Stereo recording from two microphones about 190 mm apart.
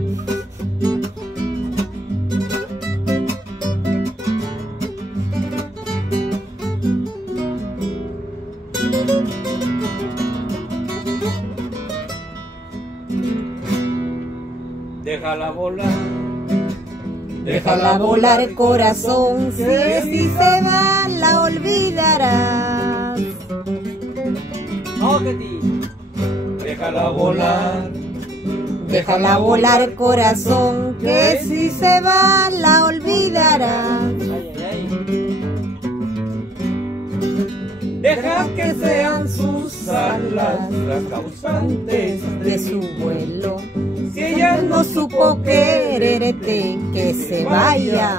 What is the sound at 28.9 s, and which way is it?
Music, 15° right (ahead or behind).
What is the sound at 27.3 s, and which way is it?
Music, 15° right (ahead or behind).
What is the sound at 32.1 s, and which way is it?
Music, 15° right (ahead or behind).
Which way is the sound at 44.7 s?
15° right (ahead or behind).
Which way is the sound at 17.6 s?
15° right (ahead or behind).